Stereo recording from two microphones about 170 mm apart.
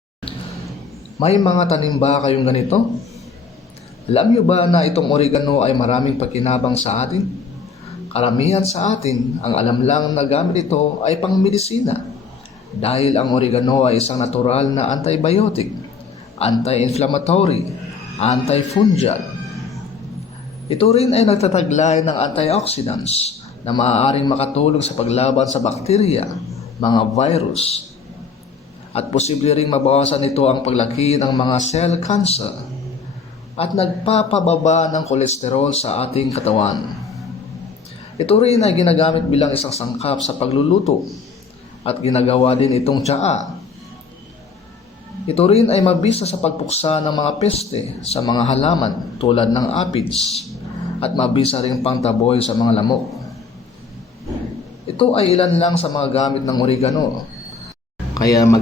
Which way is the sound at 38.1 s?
35° left (ahead or behind).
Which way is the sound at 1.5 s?
40° left (ahead or behind).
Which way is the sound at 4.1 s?
35° left (ahead or behind).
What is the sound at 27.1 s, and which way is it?
A man's voice, 35° left (ahead or behind).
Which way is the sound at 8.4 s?
40° left (ahead or behind).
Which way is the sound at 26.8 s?
25° left (ahead or behind).